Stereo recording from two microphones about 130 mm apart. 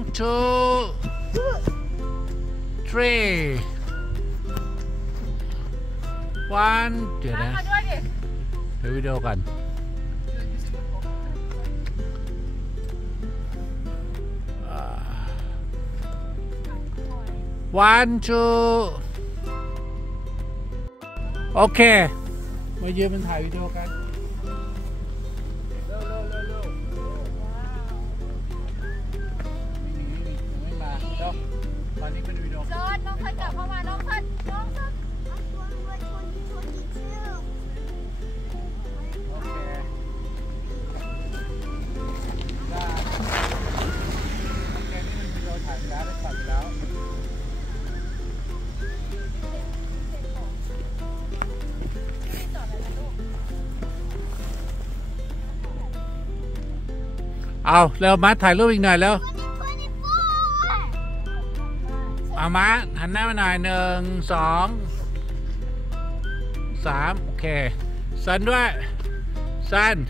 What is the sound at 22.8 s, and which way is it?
Speech, 70° right (ahead or behind).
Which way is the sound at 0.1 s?
Centre (ahead or behind).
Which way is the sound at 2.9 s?
Centre (ahead or behind).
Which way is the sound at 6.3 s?
5° right (ahead or behind).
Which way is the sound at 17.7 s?
10° right (ahead or behind).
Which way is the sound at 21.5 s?
10° right (ahead or behind).